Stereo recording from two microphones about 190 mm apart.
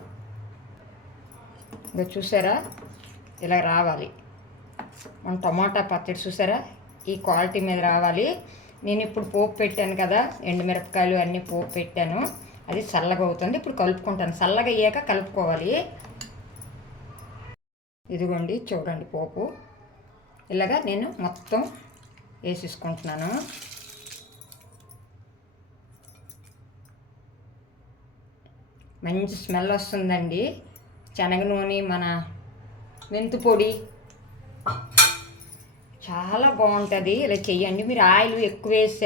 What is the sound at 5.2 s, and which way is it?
Speech, 40° left (ahead or behind).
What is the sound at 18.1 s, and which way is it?
Speech, 50° left (ahead or behind).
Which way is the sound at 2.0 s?
50° left (ahead or behind).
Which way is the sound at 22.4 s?
55° left (ahead or behind).